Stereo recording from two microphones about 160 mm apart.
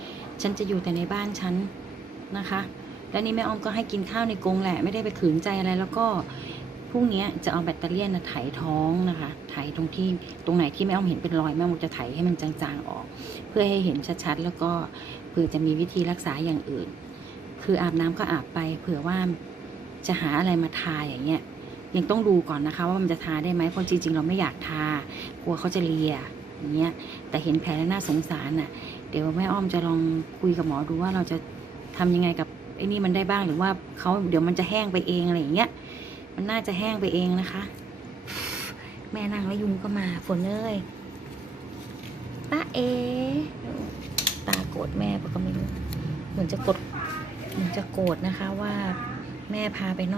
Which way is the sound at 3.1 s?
10° right (ahead or behind).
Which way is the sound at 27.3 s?
15° right (ahead or behind).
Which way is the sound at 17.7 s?
15° right (ahead or behind).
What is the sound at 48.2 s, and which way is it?
A woman's voice, 15° right (ahead or behind).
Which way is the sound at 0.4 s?
10° right (ahead or behind).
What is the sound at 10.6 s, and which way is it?
A woman's voice, 20° right (ahead or behind).